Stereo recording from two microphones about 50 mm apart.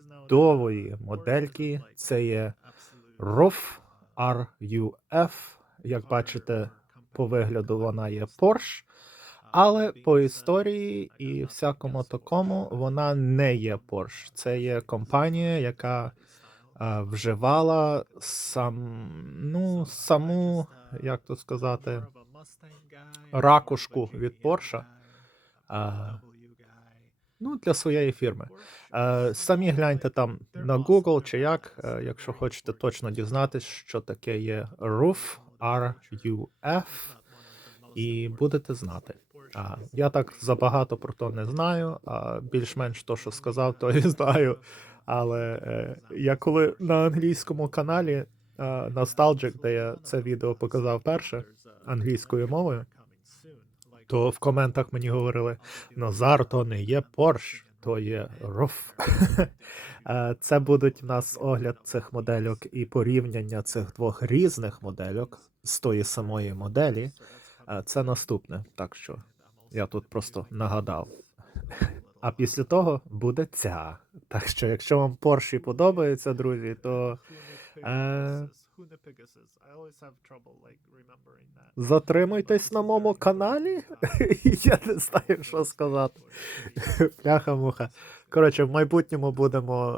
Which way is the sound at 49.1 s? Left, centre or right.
Right.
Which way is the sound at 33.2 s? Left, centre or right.
Centre.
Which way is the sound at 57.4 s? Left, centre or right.
Right.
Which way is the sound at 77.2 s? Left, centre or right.
Right.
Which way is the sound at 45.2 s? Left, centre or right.
Centre.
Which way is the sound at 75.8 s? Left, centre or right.
Right.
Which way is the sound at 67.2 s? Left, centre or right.
Right.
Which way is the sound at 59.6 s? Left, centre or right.
Right.